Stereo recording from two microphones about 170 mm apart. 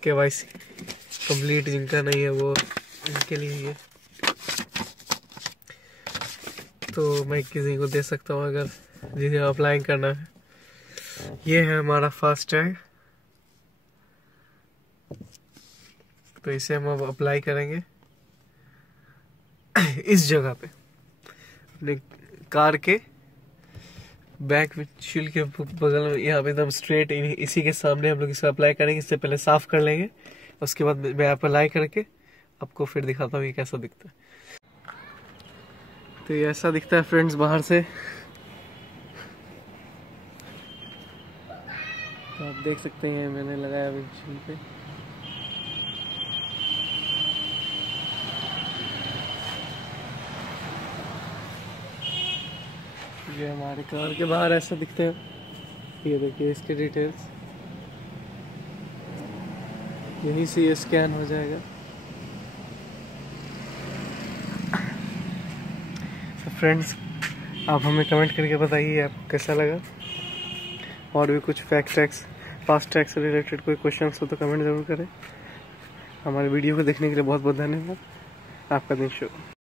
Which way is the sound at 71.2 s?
20° left (ahead or behind).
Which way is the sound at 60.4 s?
55° left (ahead or behind).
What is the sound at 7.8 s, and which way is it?
Speech, centre (ahead or behind).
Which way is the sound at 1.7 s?
Centre (ahead or behind).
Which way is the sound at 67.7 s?
10° left (ahead or behind).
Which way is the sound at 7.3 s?
25° left (ahead or behind).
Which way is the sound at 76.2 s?
15° left (ahead or behind).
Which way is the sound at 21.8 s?
15° left (ahead or behind).